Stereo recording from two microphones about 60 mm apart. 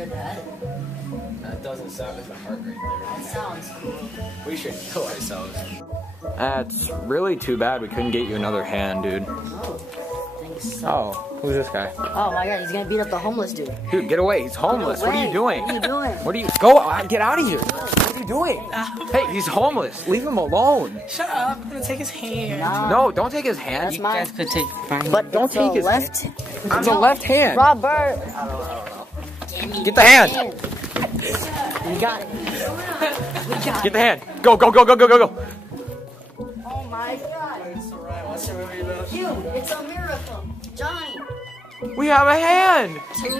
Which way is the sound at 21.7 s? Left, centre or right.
Centre.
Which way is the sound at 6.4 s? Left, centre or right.
Left.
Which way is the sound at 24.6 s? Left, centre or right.
Right.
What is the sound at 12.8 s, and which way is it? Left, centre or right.
Speech, left.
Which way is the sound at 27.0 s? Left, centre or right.
Left.